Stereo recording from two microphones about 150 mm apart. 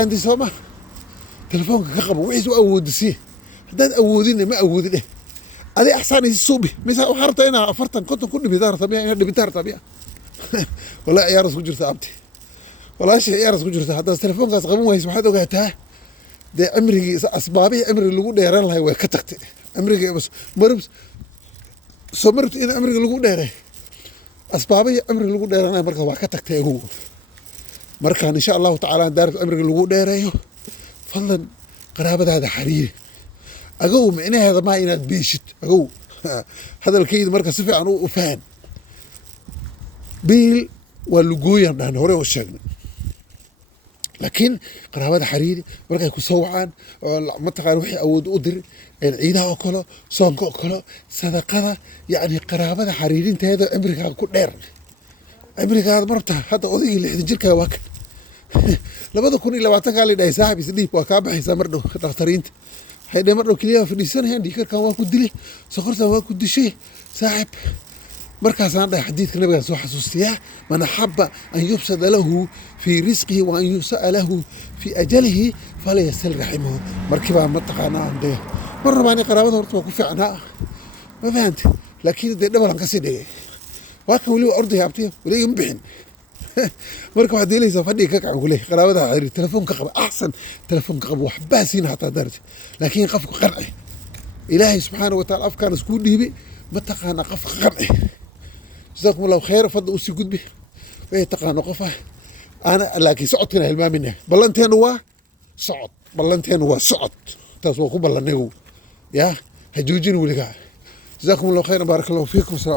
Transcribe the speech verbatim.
عندي سوما تلفونك كقب وعيس أود سي هذا أودين ما أودين هذا أحسن الصوبي مثلا وحرتنا أفرتن كنت كل بدار طبيعي اللي بدار طبيعي ولا عيار سكجر ثابتي ولا شيء عيار سكجر ثابت هذا تلفونك أصغمون ويسمع هذا قاعدها ده عمري أسبابي عمري اللي يقول ديران له هو كتكت عمري بس مربس سمرت إن عمري اللي يقول ديره أسبابي عمري اللي يقول ديران أنا مركب كتكت هو مركب إن شاء الله تعالى دارك عمري اللي يقول ديره فضلا قرابة هذا حريري أقول معنى هذا ما يناد بيشت أقول هذا الكيد مركب صفي عنه وفان بيل واللقوية نحن هوري والشغل لكن قرابة حريري مركب يكون سوعان منطقة روحي أود أدري العيدة أكله صنق أكله صدقة يعني قرابة حريري أنت هذا أمريكا كل دير أمريكا هذا مرتها هذا أودي اللي حتجيلك واكن لبعض كوني لو أعتقد على ده صاحب يسدي وكابح يسمرده دكتورين هيدا مرة كلية في السنة هندي كان واقود دلي سكرت واقود شيء صاحب مركز عنده حديث كنا بقى صح سوستيا من حب أن يبسط له في رزقه وأن يسأل له في أجله فلا يسل رحمه مركبة منطقة أنا عنده مرة ماني قرابة مرت وقف عنها ما فهمت لكن ده دبل انكسر واكل ولي أرضه يعطيه ولي ينبحن مركب واحد يلي سافدي كعب وله قرابة حريري تلفون كعب أحسن تلفون كعب وحباسين حتى درجة لكن قف قرعه إلهي سبحانه وتعالى أفكار سكون ديبي متقانا قف قرعه جزاكم الله خير فضل أسي قد به ويتقانا قفه أنا لكن صعدتنا هالما منه بلنتين هو صعد بلنتين هو صعد تسوقوا بلنه يا هجوجين ولقاء جزاكم الله خير بارك الله فيكم.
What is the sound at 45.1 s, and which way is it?
Speech, 70° left (ahead or behind).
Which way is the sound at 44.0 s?
70° left (ahead or behind).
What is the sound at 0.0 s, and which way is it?
A man's voice, 70° left (ahead or behind).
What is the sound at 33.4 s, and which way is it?
A man's voice, 65° left (ahead or behind).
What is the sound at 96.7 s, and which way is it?
A man's voice, 80° left.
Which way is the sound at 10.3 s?
65° left (ahead or behind).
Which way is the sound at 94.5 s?
70° left (ahead or behind).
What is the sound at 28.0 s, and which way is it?
A man's voice, 60° left (ahead or behind).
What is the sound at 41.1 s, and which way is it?
Speech, 85° left.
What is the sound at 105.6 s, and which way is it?
A man's voice, 80° left.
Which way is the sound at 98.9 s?
80° left.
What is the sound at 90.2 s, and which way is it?
A man's voice, 55° left (ahead or behind).